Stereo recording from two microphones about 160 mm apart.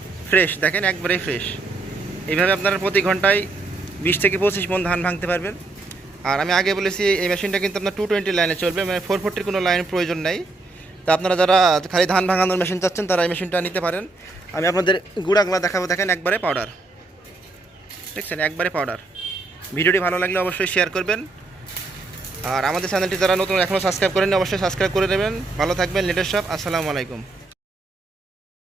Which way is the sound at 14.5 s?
20° left (ahead or behind).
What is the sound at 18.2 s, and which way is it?
A man's voice, 10° left (ahead or behind).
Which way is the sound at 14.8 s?
30° left (ahead or behind).